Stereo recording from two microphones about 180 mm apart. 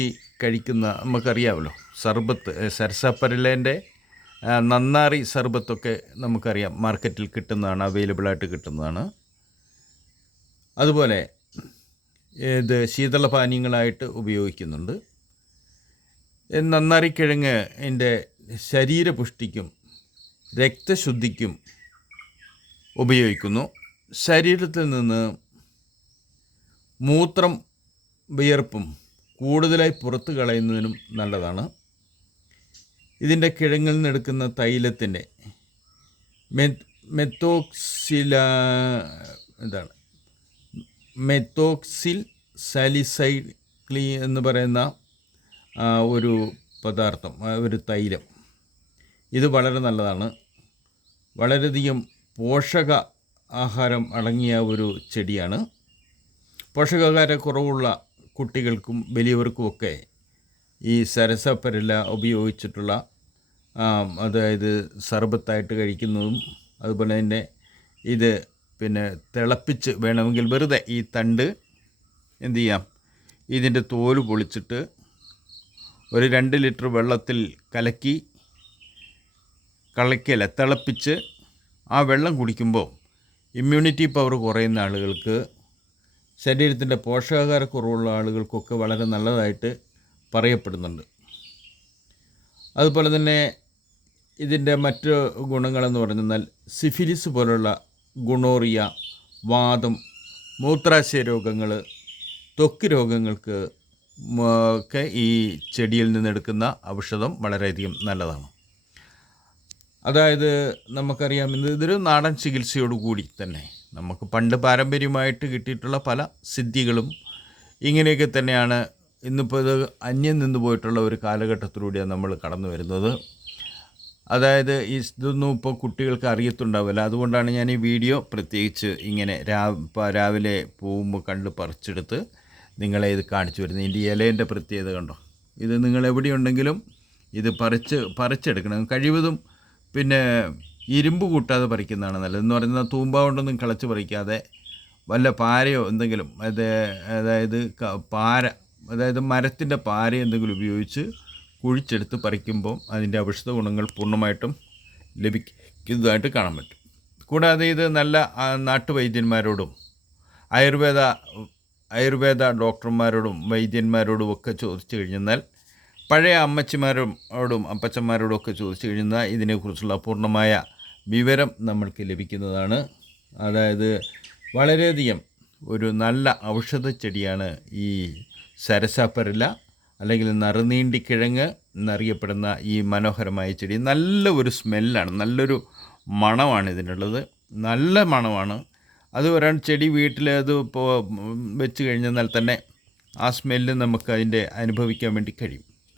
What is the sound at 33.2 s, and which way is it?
Speech, 15° left (ahead or behind).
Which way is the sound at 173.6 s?
45° left (ahead or behind).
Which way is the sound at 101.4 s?
20° left (ahead or behind).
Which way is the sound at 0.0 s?
15° left (ahead or behind).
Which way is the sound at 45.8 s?
20° left (ahead or behind).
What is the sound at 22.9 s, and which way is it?
Speech, 5° left (ahead or behind).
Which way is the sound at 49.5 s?
20° left (ahead or behind).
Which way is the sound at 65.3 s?
15° left (ahead or behind).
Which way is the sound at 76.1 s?
5° right (ahead or behind).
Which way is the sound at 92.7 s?
20° left (ahead or behind).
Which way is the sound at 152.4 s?
Centre (ahead or behind).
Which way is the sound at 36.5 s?
15° left (ahead or behind).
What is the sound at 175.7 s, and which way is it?
Speech, 10° left (ahead or behind).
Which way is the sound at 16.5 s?
15° left (ahead or behind).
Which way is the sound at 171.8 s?
30° left (ahead or behind).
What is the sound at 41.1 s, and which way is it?
Speech, 20° left (ahead or behind).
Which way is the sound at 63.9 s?
20° left (ahead or behind).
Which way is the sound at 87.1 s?
15° left (ahead or behind).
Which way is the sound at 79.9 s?
5° right (ahead or behind).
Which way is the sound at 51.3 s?
20° left (ahead or behind).